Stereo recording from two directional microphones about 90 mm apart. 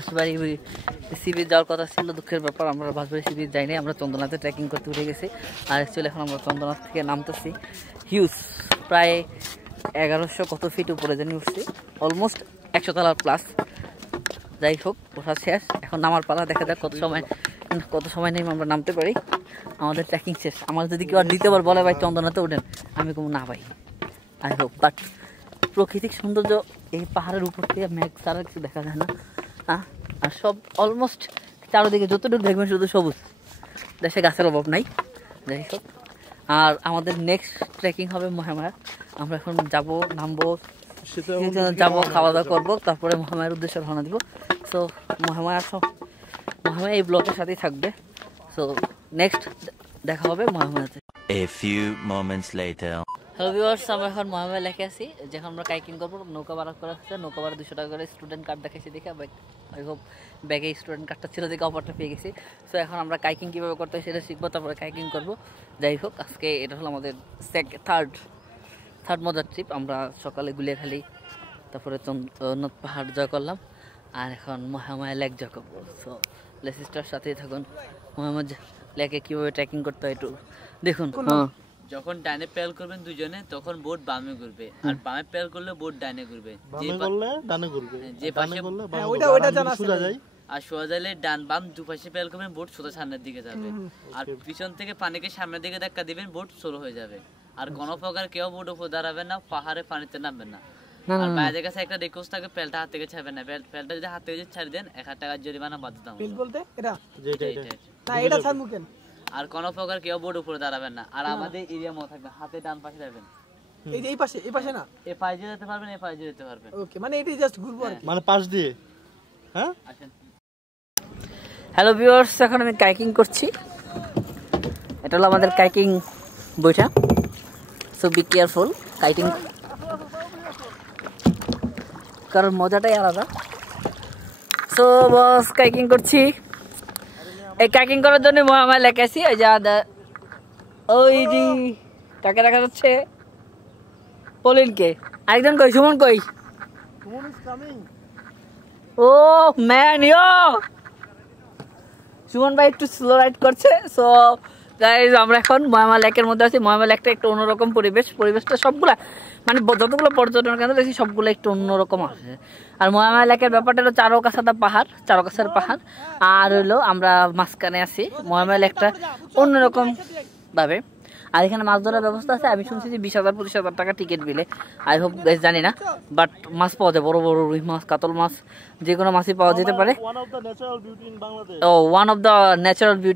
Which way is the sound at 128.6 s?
55° right (ahead or behind).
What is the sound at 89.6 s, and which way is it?
Speech, 55° right (ahead or behind).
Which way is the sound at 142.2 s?
75° left (ahead or behind).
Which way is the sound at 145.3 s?
20° right (ahead or behind).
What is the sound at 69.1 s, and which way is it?
Speech, 20° right (ahead or behind).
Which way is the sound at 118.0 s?
55° right (ahead or behind).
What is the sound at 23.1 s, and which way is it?
Speech, 10° right (ahead or behind).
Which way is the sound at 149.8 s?
15° left (ahead or behind).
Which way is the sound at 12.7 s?
10° right (ahead or behind).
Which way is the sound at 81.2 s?
Centre (ahead or behind).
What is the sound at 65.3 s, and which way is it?
Speech, 20° right (ahead or behind).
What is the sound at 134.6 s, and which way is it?
Speech, 25° right (ahead or behind).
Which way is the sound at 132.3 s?
35° right (ahead or behind).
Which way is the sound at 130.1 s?
40° right (ahead or behind).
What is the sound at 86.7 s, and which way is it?
Speech, 55° right (ahead or behind).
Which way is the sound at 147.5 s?
45° right (ahead or behind).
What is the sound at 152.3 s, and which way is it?
Speech, 30° left (ahead or behind).